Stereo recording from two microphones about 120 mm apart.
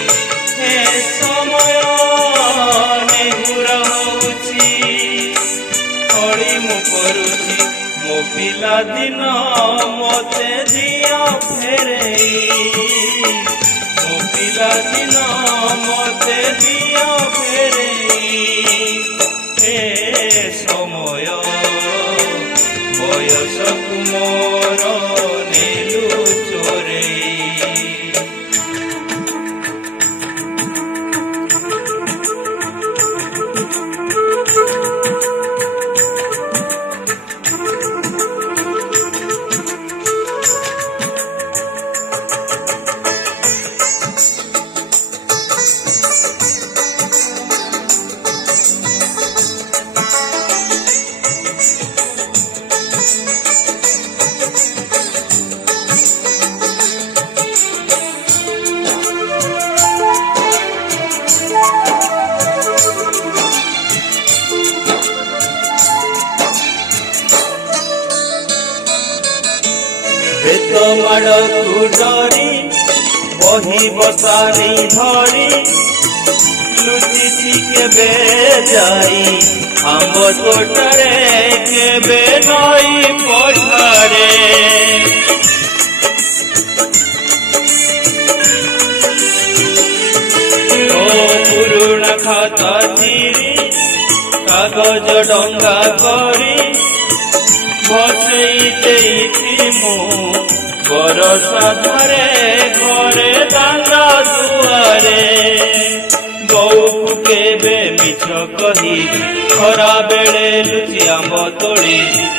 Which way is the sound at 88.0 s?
25° right (ahead or behind).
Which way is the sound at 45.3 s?
30° right (ahead or behind).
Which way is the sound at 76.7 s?
20° right (ahead or behind).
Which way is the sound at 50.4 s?
55° right (ahead or behind).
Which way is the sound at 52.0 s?
50° right (ahead or behind).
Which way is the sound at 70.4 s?
30° right (ahead or behind).